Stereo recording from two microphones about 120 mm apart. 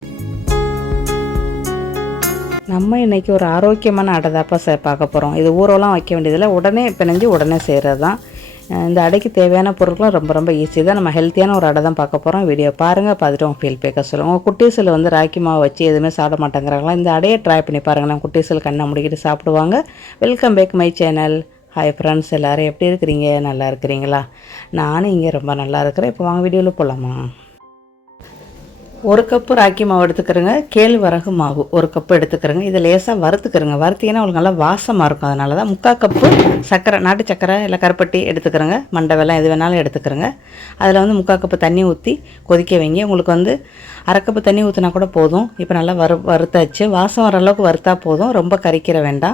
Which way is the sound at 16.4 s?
25° left (ahead or behind).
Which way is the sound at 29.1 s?
10° left (ahead or behind).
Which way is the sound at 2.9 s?
20° left (ahead or behind).